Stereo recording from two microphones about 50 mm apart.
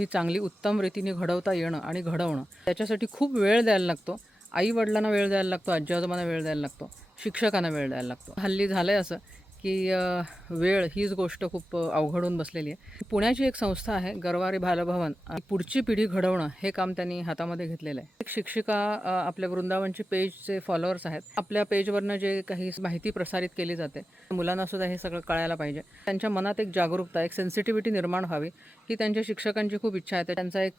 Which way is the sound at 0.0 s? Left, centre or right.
Centre.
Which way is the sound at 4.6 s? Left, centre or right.
Centre.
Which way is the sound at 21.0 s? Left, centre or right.
Right.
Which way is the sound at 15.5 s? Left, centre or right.
Centre.